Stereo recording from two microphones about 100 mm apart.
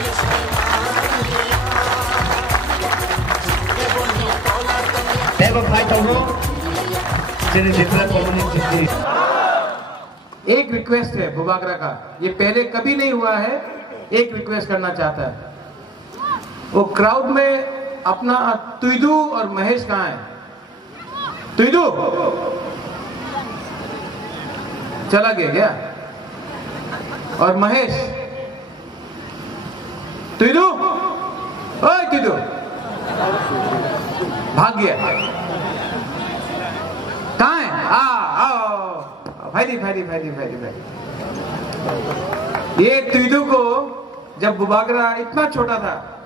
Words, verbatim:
Never fight alone. एक request है बुबागरा का, ये पहले कभी नहीं हुआ है, एक रिक्वेस्ट करना चाहता है। वो क्राउड में अपना तुइदू और महेश कहाँ है? तुइदू चला गया क्या? और महेश, तुइदू, ओए तुइदू भाग गया, कहाँ है? आ आओ भाई भाई भाई भाई भाई। ये तुइदू को जब बुबागरा इतना छोटा था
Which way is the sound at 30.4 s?
45° right (ahead or behind).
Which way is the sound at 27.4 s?
50° right (ahead or behind).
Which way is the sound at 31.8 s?
45° right (ahead or behind).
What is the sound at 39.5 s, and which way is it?
A man's voice, 45° right (ahead or behind).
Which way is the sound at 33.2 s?
50° left (ahead or behind).